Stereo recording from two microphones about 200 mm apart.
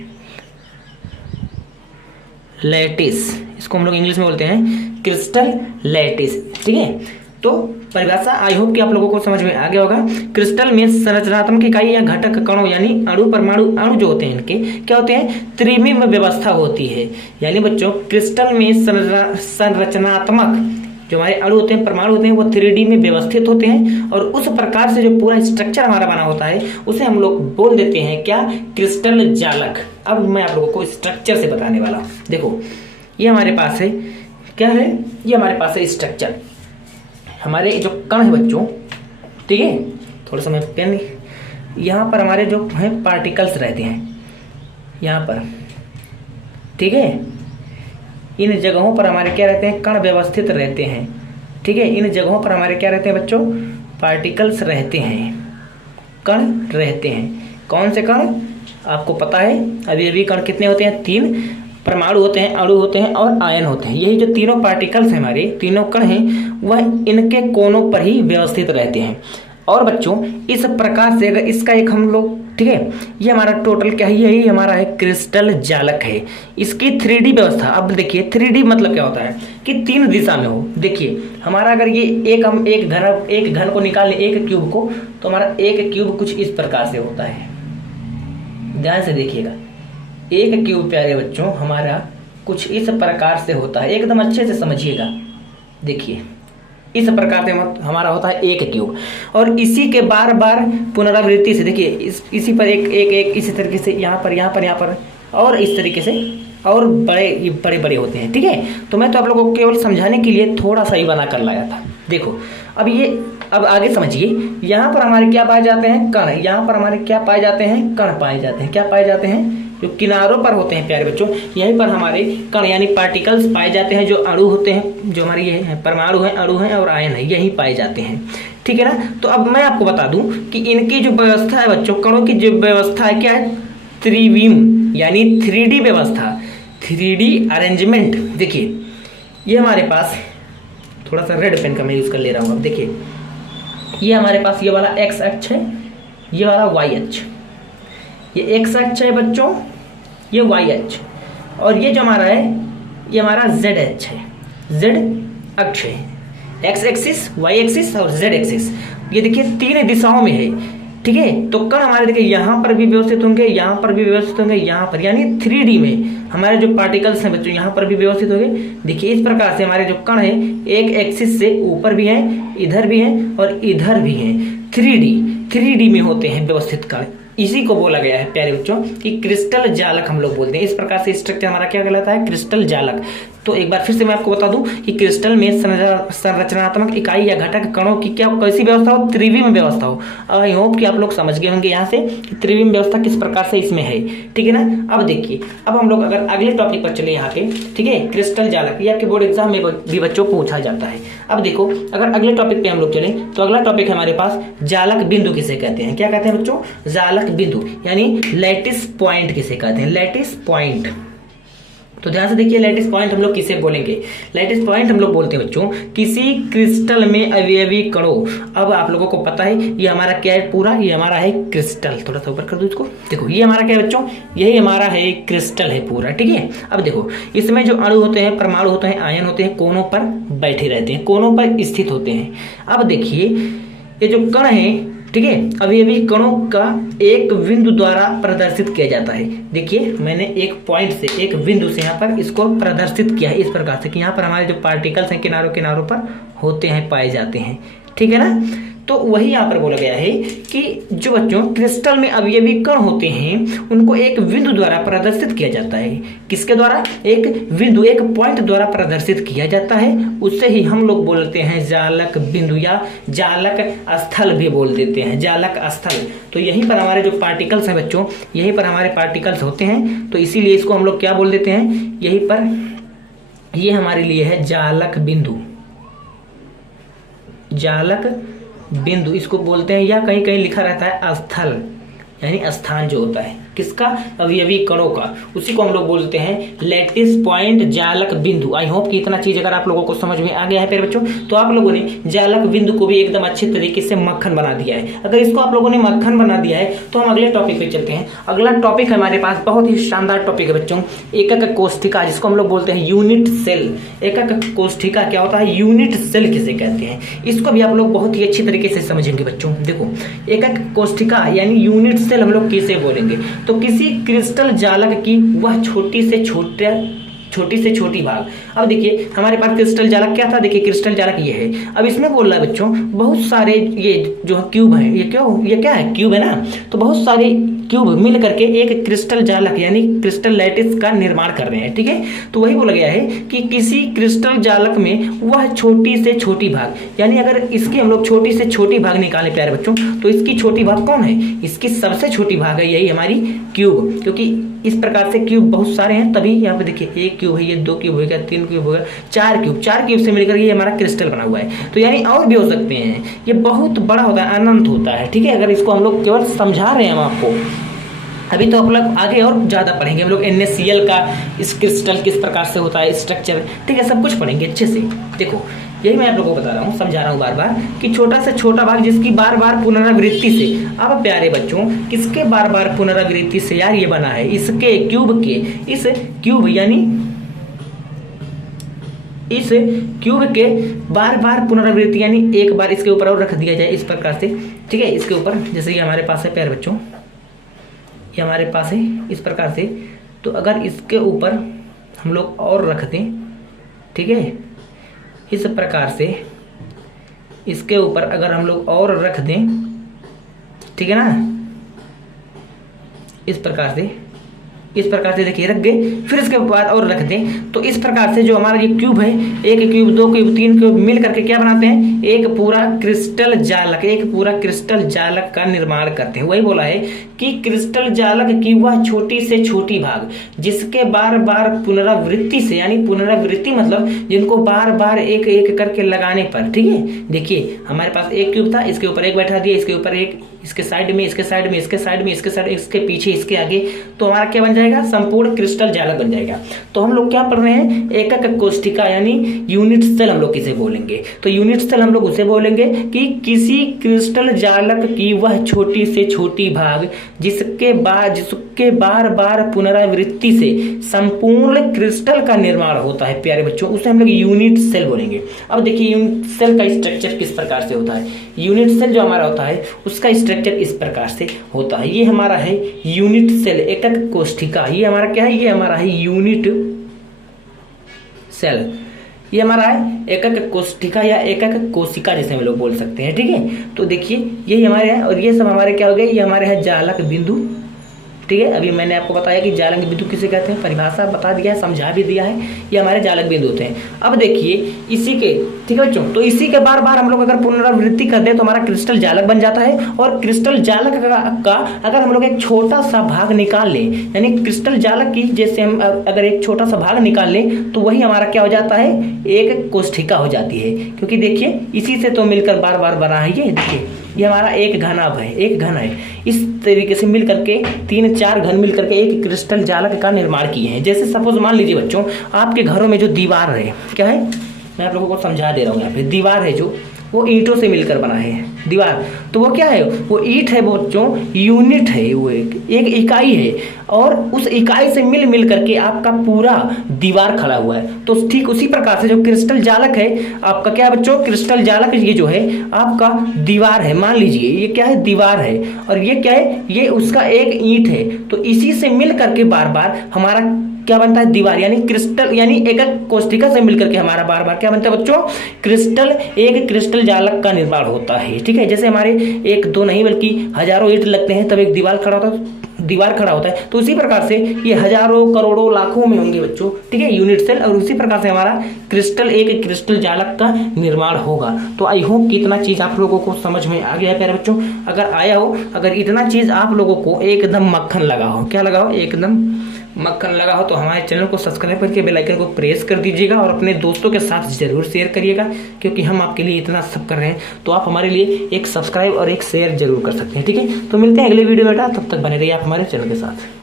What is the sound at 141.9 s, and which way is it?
Speech, 40° right (ahead or behind).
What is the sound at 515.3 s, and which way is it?
A woman's voice, 35° right (ahead or behind).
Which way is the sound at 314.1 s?
60° right (ahead or behind).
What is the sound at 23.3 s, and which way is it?
A woman's voice, 40° right (ahead or behind).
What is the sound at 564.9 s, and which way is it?
Speech, 45° right (ahead or behind).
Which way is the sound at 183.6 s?
45° right (ahead or behind).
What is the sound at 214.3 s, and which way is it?
Speech, 50° right (ahead or behind).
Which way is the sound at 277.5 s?
60° right (ahead or behind).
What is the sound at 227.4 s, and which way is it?
Speech, 60° right (ahead or behind).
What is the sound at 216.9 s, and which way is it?
Speech, 55° right (ahead or behind).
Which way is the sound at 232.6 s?
55° right (ahead or behind).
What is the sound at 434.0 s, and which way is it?
Speech, 50° right (ahead or behind).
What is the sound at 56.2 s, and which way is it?
Speech, 50° right (ahead or behind).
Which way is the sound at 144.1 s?
50° right (ahead or behind).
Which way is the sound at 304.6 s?
45° right (ahead or behind).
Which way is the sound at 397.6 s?
50° right (ahead or behind).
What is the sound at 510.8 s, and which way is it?
Speech, 35° right (ahead or behind).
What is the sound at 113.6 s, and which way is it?
A woman's voice, 55° right (ahead or behind).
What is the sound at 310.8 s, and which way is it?
A woman's voice, 65° right (ahead or behind).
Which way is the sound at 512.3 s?
50° right (ahead or behind).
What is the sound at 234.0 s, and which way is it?
Speech, 60° right (ahead or behind).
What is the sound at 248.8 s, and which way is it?
A woman's voice, 45° right (ahead or behind).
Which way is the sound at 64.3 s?
40° right (ahead or behind).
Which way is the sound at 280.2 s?
55° right (ahead or behind).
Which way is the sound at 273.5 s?
60° right (ahead or behind).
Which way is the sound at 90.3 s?
50° right (ahead or behind).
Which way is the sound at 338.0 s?
55° right (ahead or behind).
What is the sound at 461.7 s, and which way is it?
Speech, 35° right (ahead or behind).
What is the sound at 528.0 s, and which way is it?
A woman's voice, 50° right (ahead or behind).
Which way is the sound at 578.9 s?
15° right (ahead or behind).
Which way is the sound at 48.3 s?
50° right (ahead or behind).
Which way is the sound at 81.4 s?
55° right (ahead or behind).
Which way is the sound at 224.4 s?
35° right (ahead or behind).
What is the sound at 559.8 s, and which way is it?
Speech, 35° right (ahead or behind).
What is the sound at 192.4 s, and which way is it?
Speech, 30° right (ahead or behind).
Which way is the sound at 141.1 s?
50° right (ahead or behind).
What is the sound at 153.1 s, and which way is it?
A woman's voice, 55° right (ahead or behind).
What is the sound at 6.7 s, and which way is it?
A woman's voice, 25° right (ahead or behind).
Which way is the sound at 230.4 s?
35° right (ahead or behind).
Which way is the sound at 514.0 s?
55° right (ahead or behind).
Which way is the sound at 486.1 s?
40° right (ahead or behind).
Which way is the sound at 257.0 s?
50° right (ahead or behind).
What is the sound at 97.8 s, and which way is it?
Speech, 25° right (ahead or behind).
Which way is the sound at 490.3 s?
40° right (ahead or behind).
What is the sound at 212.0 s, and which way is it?
Speech, 55° right (ahead or behind).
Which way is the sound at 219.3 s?
55° right (ahead or behind).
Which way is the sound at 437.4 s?
55° right (ahead or behind).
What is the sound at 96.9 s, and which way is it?
A woman's voice, 55° right (ahead or behind).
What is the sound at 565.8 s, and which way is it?
Speech, 60° right (ahead or behind).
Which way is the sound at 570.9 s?
55° right (ahead or behind).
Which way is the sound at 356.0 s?
20° right (ahead or behind).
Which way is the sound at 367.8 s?
55° right (ahead or behind).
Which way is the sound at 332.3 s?
55° right (ahead or behind).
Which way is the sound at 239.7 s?
40° right (ahead or behind).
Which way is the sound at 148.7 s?
55° right (ahead or behind).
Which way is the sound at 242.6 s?
60° right (ahead or behind).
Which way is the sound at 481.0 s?
50° right (ahead or behind).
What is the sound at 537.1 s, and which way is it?
A woman's voice, 50° right (ahead or behind).